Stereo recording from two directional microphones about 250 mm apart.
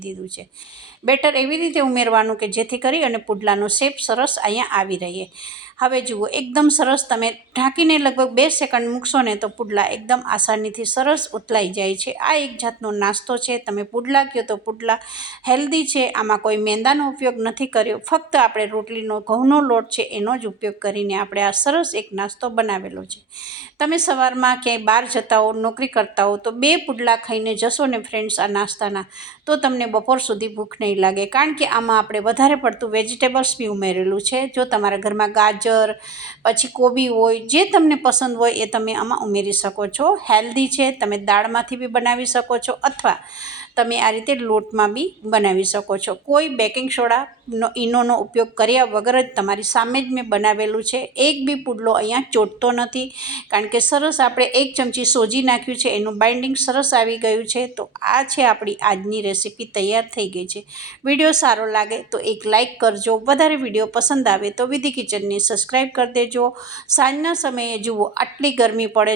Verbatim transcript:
દીધું છે। બેટર એવી રીતે ઉમેરવાનું કે જેથી કરી અને પુડલાનો શેપ સરસ અહીંયા આવી રહે। હવે જુઓ એકદમ સરસ તમે ઢાંકીને લગભગ બે સેકન્ડ મૂકશો ને તો પુડલા એકદમ આસાનીથી સરસ ઉતલાઈ જાય છે। આ એક જાતનો નાસ્તો છે, તમે પુડલા કહો તો પુડલા હેલ્ધી છે। આમાં કોઈ મેંદાનો ઉપયોગ નથી કર્યો, ફક્ત આપણે રોટલીનો ઘઉંનો લોટ છે એનો જ ઉપયોગ કરીને આપણે આ સરસ એક નાસ્તો બનાવેલો છે। તમે સવારમાં ક્યાંય બહાર જતા હો, નોકરી કરતા હો તો બે પુડલા ખાઈને જશો ને ફ્રેન્ડ્સ આ નાસ્તાના, તો તમને બપોર સુધી ભૂખ નહીં લાગે, કારણ કે આમાં આપણે વધારે પડતું વેજીટેબલ્સ બી ઉમેરેલું છે। જો તમારા ઘરમાં ગાજર પછી કોબી હોય, જે તમને પસંદ હોય એ તમે આમાં ઉમેરી શકો છો। હેલ્ધી છે, તમે દાળમાંથી બી બનાવી શકો છો અથવા તમે આ રીતે લોટમાં બી બનાવી શકો છો। કોઈ બેકિંગ સોડાનો ઈનોનો ઉપયોગ કર્યા વગર જ તમારી સામે જ મેં બનાવેલું છે। એક બી પુડલો અહીંયા ચોટતો નથી, કારણ કે સરસ આપણે એક ચમચી સોજી નાખ્યું છે, એનું બાઇન્ડિંગ સરસ આવી ગયું છે। તો આ છે આપણી આજની રેસીપી તૈયાર થઈ ગઈ છે। વિડીયો સારો લાગે તો એક લાઇક કરજો, વધારે વિડીયો પસંદ આવે તો વિધિ કિચનને સબસ્ક્રાઈબ કરી દેજો। સાંજના સમયે જુઓ આટલી ગરમી પડે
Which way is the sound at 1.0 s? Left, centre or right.
Centre.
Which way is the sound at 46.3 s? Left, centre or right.
Centre.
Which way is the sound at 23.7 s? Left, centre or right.
Centre.